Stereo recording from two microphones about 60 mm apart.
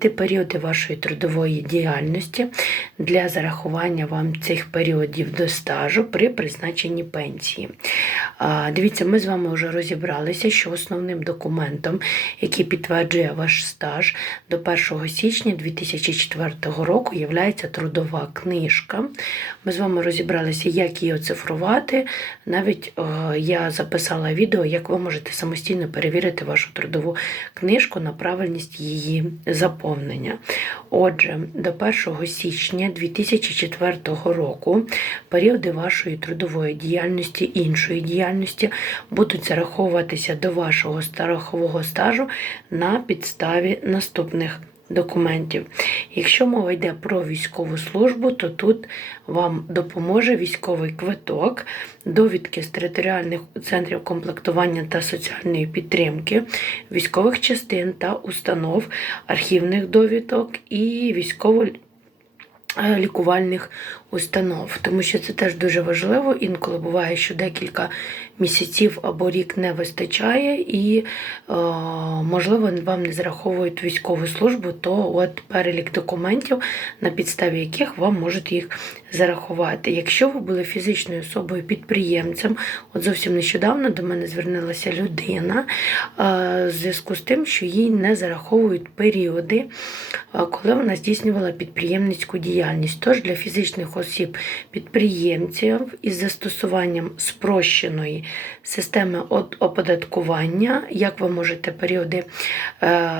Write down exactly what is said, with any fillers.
періоди вашої трудової діяльності для зарахування вам цих періодів до стажу при призначенні пенсії. Дивіться, ми з вами вже розібралися, що основним документом, який підтверджує ваш стаж до першого січня дві тисячі четвертого року, є трудова книжка. Ми з вами розібралися, як її оцифрувати. Навіть я записала відео, як ви можете самостійно перевірити вашу трудову книжку на правильність її заповнення. Отже, до першого січня дві тисячі четвертого року періоди вашої трудової діяльності, іншої діяльності будуть зараховуватися до вашого страхового стажу на підставі наступних документів. Якщо мова йде про військову службу, то тут вам допоможе військовий квиток, довідки з територіальних центрів комплектування та соціальної підтримки, військових частин та установ, архівних довідок і військово лікувальних установ, тому що це теж дуже важливо. Інколи буває, що декілька місяців або рік не вистачає і, е, можливо, вам не зараховують військову службу, то от перелік документів, на підставі яких вам можуть їх зарахувати. Якщо ви були фізичною особою підприємцем, от зовсім нещодавно до мене звернулася людина е, в зв'язку з тим, що їй не зараховують періоди, е, коли вона здійснювала підприємницьку діяльність. Тож для фізичних осіб підприємців із застосуванням спрощеної системи оподаткування, як ви можете періоди е,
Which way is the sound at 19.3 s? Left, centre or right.
Left.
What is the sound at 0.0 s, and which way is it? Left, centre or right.
Speech, left.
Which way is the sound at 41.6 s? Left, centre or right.
Left.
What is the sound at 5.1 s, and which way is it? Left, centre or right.
Speech, left.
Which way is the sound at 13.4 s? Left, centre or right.
Left.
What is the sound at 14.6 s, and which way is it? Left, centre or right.
Speech, left.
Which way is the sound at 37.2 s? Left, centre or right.
Left.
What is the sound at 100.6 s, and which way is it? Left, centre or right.
Speech, left.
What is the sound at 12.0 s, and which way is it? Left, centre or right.
Speech, left.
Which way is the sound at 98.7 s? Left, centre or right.
Left.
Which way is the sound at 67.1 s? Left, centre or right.
Left.